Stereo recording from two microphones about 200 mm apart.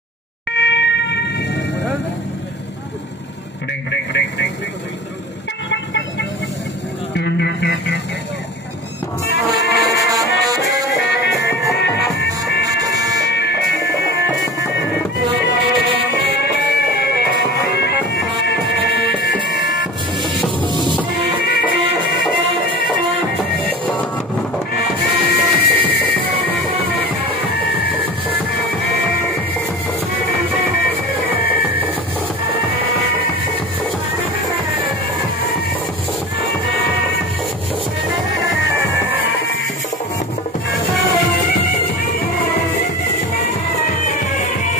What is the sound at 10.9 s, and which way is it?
Music, 60° left (ahead or behind).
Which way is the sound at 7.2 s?
55° left (ahead or behind).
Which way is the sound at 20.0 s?
25° right (ahead or behind).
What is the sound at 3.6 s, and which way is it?
Vehicle, 60° left (ahead or behind).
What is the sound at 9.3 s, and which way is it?
Music, 60° left (ahead or behind).